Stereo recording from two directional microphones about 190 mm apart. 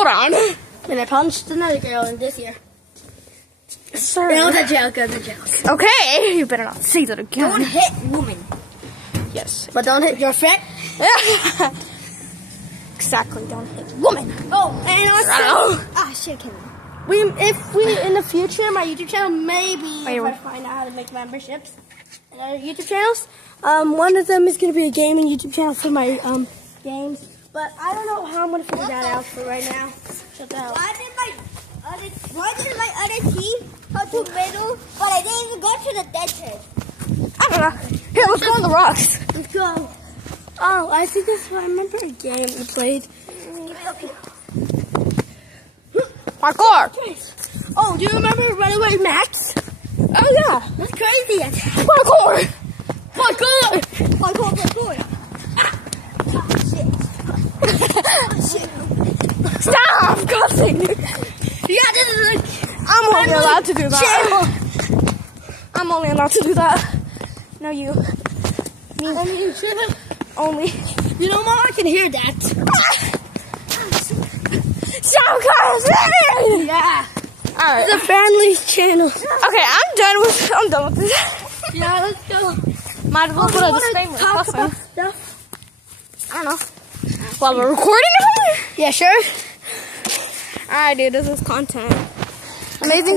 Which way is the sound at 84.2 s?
50° right (ahead or behind).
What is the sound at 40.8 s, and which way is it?
Speech, 45° left (ahead or behind).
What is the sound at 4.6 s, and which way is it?
A woman's voice, 5° left (ahead or behind).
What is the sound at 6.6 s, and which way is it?
A woman's voice, 10° right (ahead or behind).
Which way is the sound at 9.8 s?
15° left (ahead or behind).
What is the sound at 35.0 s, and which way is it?
Speech, 15° left (ahead or behind).